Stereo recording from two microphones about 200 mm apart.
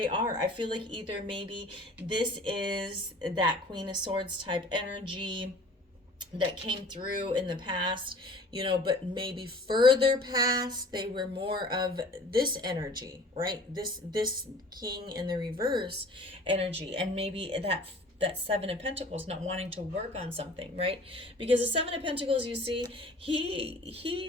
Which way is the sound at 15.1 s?
20° right (ahead or behind).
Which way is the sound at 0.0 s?
25° right (ahead or behind).